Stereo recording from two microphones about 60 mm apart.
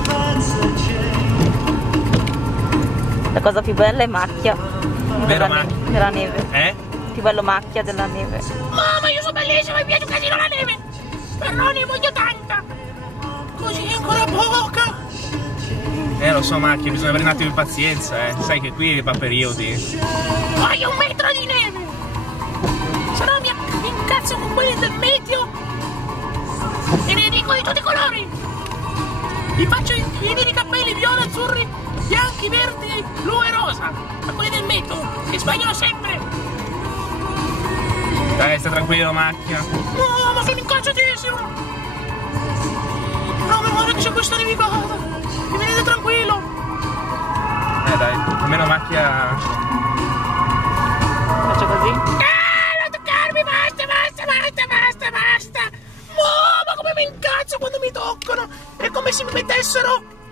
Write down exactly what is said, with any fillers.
La cosa più bella è macchia. Vero, della, ne della neve. Eh? Più bello macchia della neve. Mamma, io sono bellissima, mi piace un casino la neve. Però ne voglio tanta. Così è ancora poca. Eh, lo so, macchia, bisogna avere un attimo di pazienza, eh. Sai che qui va a periodi. Voglio un metro di neve. Se no mi incazzo con quelli del meteo. E ne dico di tutti i colori. Vi faccio i piedi di capelli viola, azzurri, bianchi, verdi, blu e rosa. A quelli del meteo, che sbagliano sempre. Dai, stai tranquillo, macchia. No, ma sono incazzatissimo. No, mi guarda che c'è questa nevicata. Rimanete tranquillo. Eh dai, almeno macchia. Faccio così. Ah, non toccarmi, basta, basta, basta, basta, basta. Oh, ma come mi incazzo quando mi toccano. È come se mi mettessero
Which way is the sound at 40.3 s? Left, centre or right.
Left.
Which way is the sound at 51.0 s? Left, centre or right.
Right.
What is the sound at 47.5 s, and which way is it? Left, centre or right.
Emergency vehicle, centre.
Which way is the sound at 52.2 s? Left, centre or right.
Left.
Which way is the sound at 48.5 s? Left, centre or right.
Left.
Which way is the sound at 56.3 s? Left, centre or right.
Left.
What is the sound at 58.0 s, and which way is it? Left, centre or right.
Speech, left.